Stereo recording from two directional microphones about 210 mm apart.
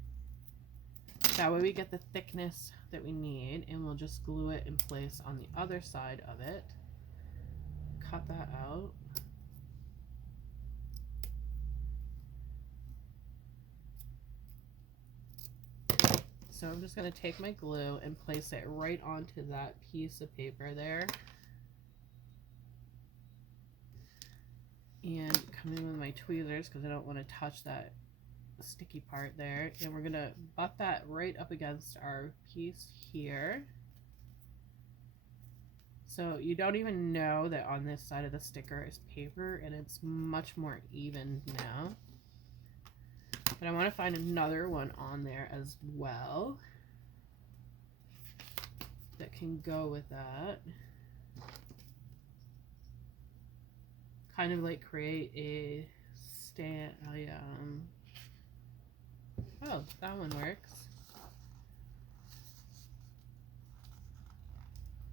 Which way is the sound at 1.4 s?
45° left (ahead or behind).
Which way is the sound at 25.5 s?
50° left (ahead or behind).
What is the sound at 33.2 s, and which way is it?
Speech, 45° left (ahead or behind).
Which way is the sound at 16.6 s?
50° left (ahead or behind).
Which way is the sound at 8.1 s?
40° left (ahead or behind).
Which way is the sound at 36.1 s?
45° left (ahead or behind).